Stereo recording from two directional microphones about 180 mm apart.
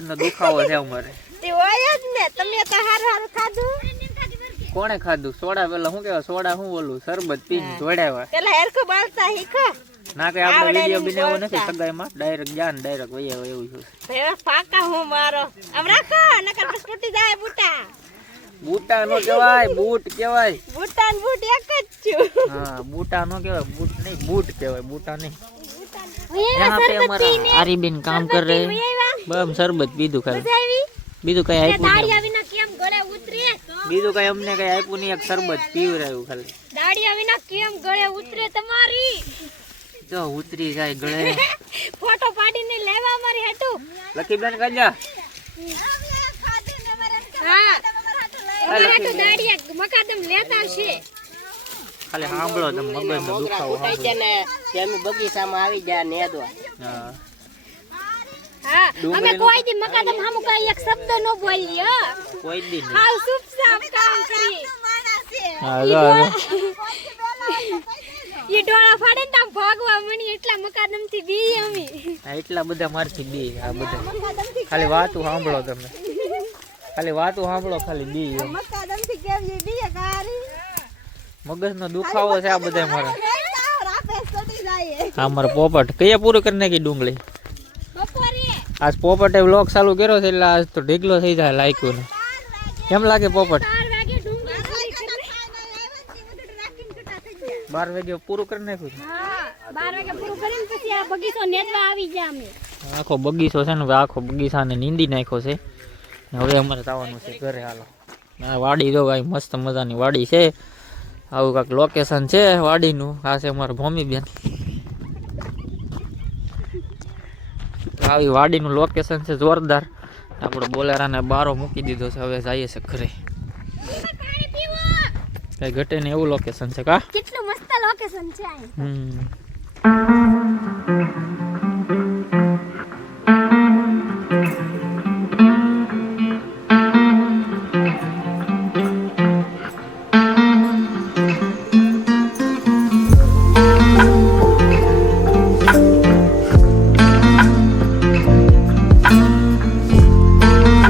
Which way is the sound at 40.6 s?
10° right (ahead or behind).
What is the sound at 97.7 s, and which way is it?
Speech, 10° right (ahead or behind).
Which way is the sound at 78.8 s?
5° right (ahead or behind).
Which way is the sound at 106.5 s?
40° right (ahead or behind).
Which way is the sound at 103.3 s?
Centre (ahead or behind).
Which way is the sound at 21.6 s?
35° right (ahead or behind).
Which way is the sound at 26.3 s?
25° right (ahead or behind).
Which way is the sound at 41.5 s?
35° right (ahead or behind).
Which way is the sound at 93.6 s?
80° left.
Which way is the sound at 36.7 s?
55° right (ahead or behind).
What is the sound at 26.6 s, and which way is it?
Speech, 10° right (ahead or behind).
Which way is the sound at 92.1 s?
65° left (ahead or behind).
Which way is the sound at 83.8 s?
35° right (ahead or behind).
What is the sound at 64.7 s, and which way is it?
Children playing, 65° left (ahead or behind).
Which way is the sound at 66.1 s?
20° left (ahead or behind).